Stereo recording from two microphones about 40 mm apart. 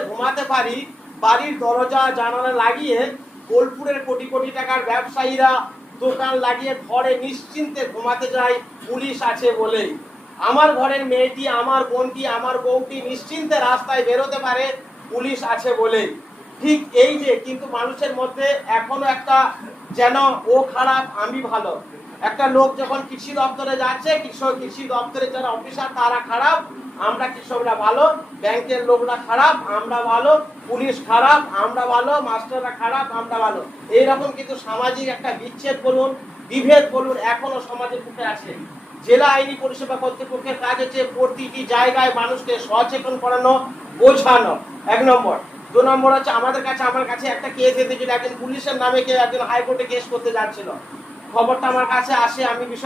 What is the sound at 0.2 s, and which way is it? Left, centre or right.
A woman's voice, centre.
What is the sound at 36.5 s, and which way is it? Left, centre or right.
A man's voice, centre.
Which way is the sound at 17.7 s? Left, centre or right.
Centre.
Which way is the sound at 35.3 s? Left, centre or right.
Centre.